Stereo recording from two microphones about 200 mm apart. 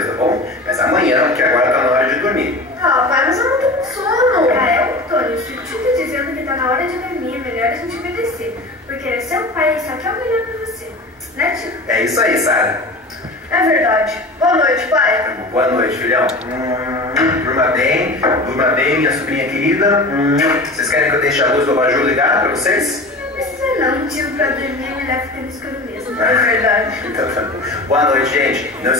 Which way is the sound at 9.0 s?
15° right (ahead or behind).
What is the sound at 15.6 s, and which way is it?
A man's voice, 15° right (ahead or behind).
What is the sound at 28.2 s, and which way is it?
Speech, 5° right (ahead or behind).